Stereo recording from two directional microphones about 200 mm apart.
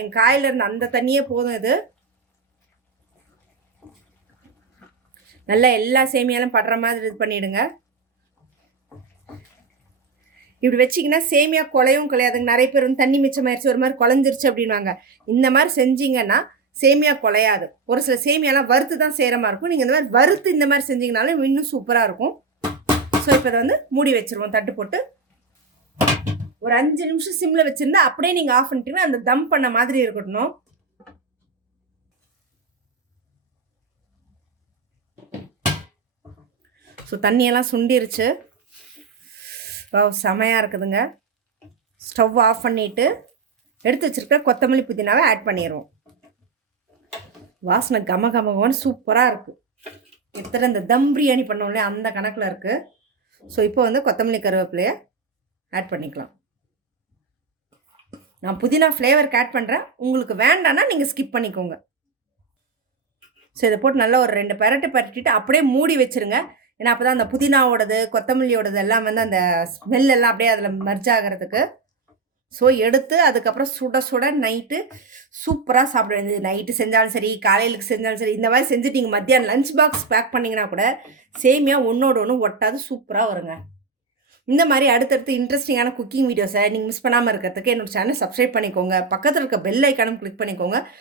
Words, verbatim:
என் காயில இருந்து அந்த தண்ணியே போதும். இது நல்லா எல்லா சேமியாலும் படுற மாதிரி இது பண்ணிவிடுங்க. இப்படி வச்சிங்கன்னா சேமியா குலையும் குலையாதுங்க. நிறைய பேர் வந்து தண்ணி மிச்சமாயிருச்சு ஒரு மாதிரி குலைஞ்சிருச்சு அப்படின்வாங்க. இந்த மாதிரி செஞ்சிங்கன்னா சேமியா குலையாது. ஒரு சில சேமியாலாம் வறுத்து தான் செய்கிற மாதிரி இருக்கும். நீங்கள் இந்த மாதிரி வறுத்து இந்த மாதிரி செஞ்சிங்கனாலும் இன்னும் சூப்பராக இருக்கும். ஸோ இப்போ இதை வந்து மூடி வச்சுருவோம். தட்டு போட்டு ஒரு அஞ்சு நிமிஷம் சிம்மில் வச்சுருந்தா அப்படியே நீங்கள் ஆஃப் பண்ணிட்டீங்கன்னா அந்த தம் பண்ண மாதிரி இருக்கட்டும். ஸோ தண்ணியெல்லாம் சுண்டிருச்சு. செமையாக இருக்குதுங்க. ஸ்டவ் ஆஃப் பண்ணிவிட்டு எடுத்து வச்சுருக்க கொத்தமல்லி புதினாவை ஆட் பண்ணிடுவோம். வாசனை கம கமகமன்னு சூப்பராக இருக்குது. எத்தனை இந்த தம் பிரியாணி பண்ணோம்லே அந்த கணக்கில் இருக்குது. ஸோ இப்போ வந்து கொத்தமல்லி கருவேப்பிலையை ஆட் பண்ணிக்கலாம். நான் புதினா ஃப்ளேவருக்கு ஆட் பண்ணுறேன். உங்களுக்கு வேண்டான்னா நீங்கள் ஸ்கிப் பண்ணிக்கோங்க. ஸோ இதை போட்டு நல்லா ஒரு ரெண்டு பரட்டு பரட்டிட்டு அப்படியே மூடி வச்சுருங்க. ஏன்னா அப்போ தான் அந்த புதினாவோடது கொத்தமல்லியோடது எல்லாம் வந்து அந்த ஸ்மெல் எல்லாம் அப்படியே அதில் மர்ஜ் ஆகிறதுக்கு. ஸோ எடுத்து அதுக்கப்புறம் சுட சுட நைட்டு சூப்பராக சாப்பிட வேண்டியது. நைட்டு செஞ்சாலும் சரி காலையிலுக்கு செஞ்சாலும் சரி இந்த மாதிரி செஞ்சுட்டிங்க மத்தியானம் லஞ்ச் பாக்ஸ் பேக் பண்ணிங்கன்னா கூட சேமியா ஒன்றோட ஒன்று ஒட்டாது சூப்பராக வருங்க. இந்த மாதிரி அடுத்தடுத்து இன்ட்ரெஸ்டிங்கான குக்கிங் வீடியோஸை நீங்கள் மிஸ் பண்ணாமல் இருக்கிறதுக்கு என்னோடய சேனல் சப்ஸ்கிரைப் பண்ணிக்கோங்க. பக்கத்தில் இருக்க பெல் ஐக்கானும் கிளிக் பண்ணிக்கோங்க.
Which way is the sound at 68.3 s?
50° right (ahead or behind).